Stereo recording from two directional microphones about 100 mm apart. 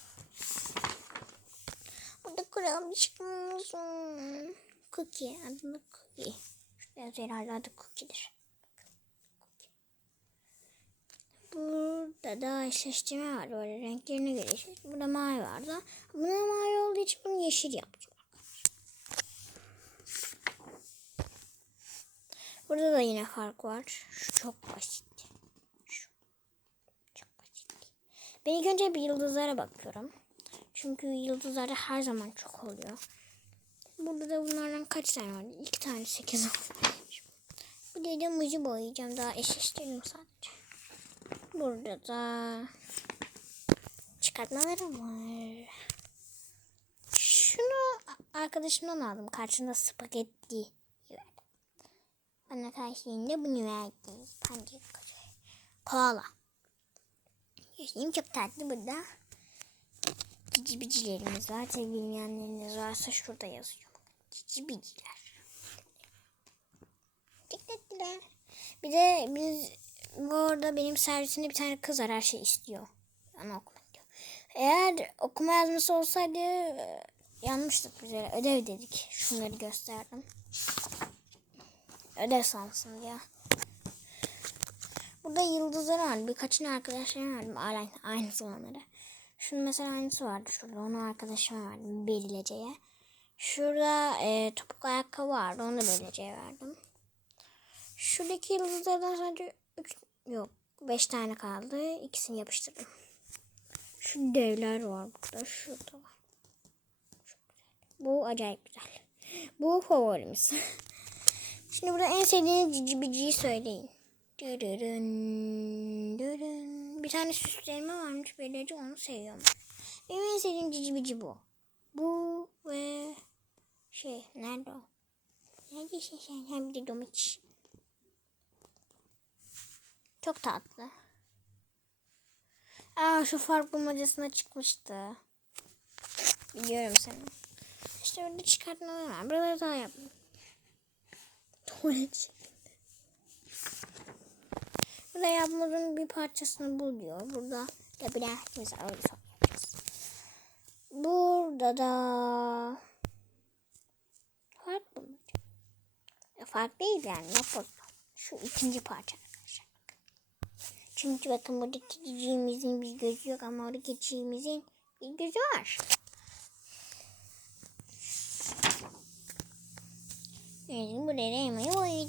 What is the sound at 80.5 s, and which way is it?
Biting, 40° left (ahead or behind).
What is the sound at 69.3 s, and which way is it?
A child's voice, 5° left (ahead or behind).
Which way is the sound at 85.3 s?
30° left (ahead or behind).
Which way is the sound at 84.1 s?
20° left (ahead or behind).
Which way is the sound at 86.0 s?
20° left (ahead or behind).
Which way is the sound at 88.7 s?
20° left (ahead or behind).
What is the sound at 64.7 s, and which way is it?
Speech, 35° right (ahead or behind).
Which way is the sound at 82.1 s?
15° left (ahead or behind).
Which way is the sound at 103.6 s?
20° left (ahead or behind).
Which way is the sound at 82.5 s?
5° left (ahead or behind).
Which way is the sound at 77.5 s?
30° left (ahead or behind).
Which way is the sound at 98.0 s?
Centre (ahead or behind).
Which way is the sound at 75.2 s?
5° left (ahead or behind).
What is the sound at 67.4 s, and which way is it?
Babbling, 20° left (ahead or behind).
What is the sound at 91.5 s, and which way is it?
Speech, 5° left (ahead or behind).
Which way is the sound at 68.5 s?
20° left (ahead or behind).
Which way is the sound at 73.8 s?
5° left (ahead or behind).